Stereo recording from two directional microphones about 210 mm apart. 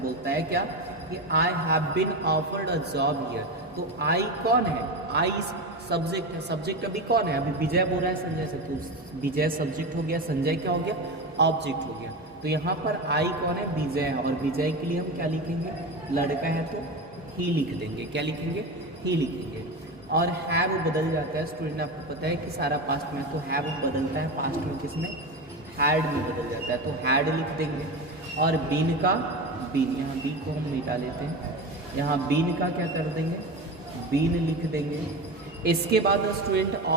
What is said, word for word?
बोलता है क्या कि I have been offered a job here. तो आई कौन है? आई सब्जेक्ट है। सब्जेक्ट अभी कौन है? अभी विजय बोल रहा है संजय से, तो विजय सब्जेक्ट हो गया, संजय क्या हो गया? ऑब्जेक्ट हो गया। तो यहाँ पर आई कौन है? विजय है, और विजय के लिए हम क्या लिखेंगे? लड़का है तो ही लिख देंगे। क्या लिखेंगे? ही लिखेंगे। और हैव बदल जाता है स्टूडेंट, आपको पता है कि सारा पास्ट में, तो हैव बदलता है पास्ट में किसमें? हैड में बदल जाता है, तो हैड लिख देंगे। और बीन का बीन, यहाँ बी को हम मिटा लेते हैं, यहाँ बीन का क्या कर देंगे? बीन लिख देंगे। इसके बाद स्टूडेंट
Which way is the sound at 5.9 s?
50° right (ahead or behind).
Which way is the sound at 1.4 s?
50° right (ahead or behind).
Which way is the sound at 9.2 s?
45° right (ahead or behind).